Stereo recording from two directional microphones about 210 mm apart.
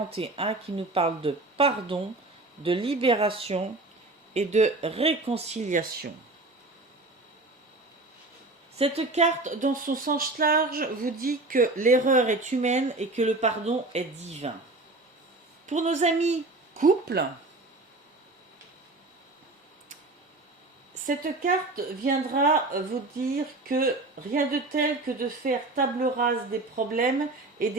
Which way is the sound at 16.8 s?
50° right (ahead or behind).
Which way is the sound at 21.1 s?
45° right (ahead or behind).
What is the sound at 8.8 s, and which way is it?
Speech, 30° right (ahead or behind).